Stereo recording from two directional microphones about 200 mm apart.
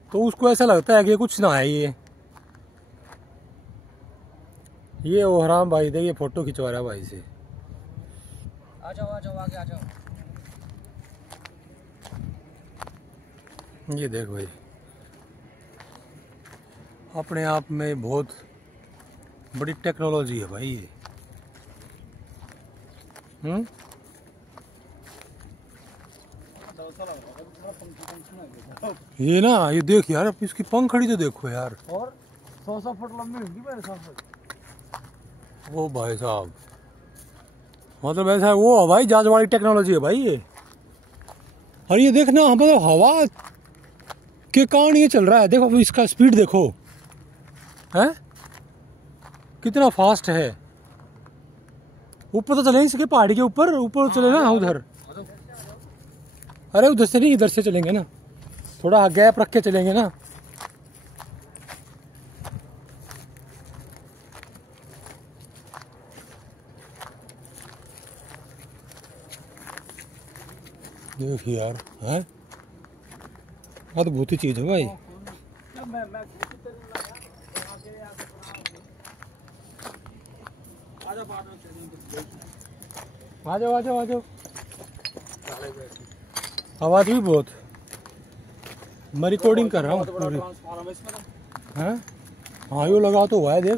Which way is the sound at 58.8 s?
20° right (ahead or behind).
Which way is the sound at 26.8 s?
45° left (ahead or behind).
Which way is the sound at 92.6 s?
10° right (ahead or behind).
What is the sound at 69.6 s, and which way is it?
Walk, 10° left (ahead or behind).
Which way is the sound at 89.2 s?
Centre (ahead or behind).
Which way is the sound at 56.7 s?
15° right (ahead or behind).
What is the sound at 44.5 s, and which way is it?
Speech, 45° right (ahead or behind).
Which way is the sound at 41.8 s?
35° right (ahead or behind).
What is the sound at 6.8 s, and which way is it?
Speech, 5° right (ahead or behind).